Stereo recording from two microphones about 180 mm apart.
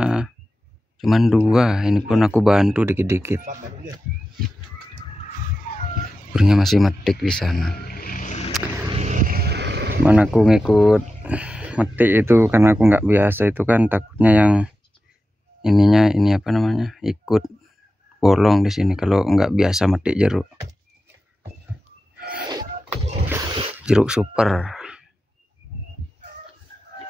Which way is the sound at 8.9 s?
40° right (ahead or behind).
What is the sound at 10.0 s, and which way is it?
Speech, 5° right (ahead or behind).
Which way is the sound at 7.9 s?
50° left (ahead or behind).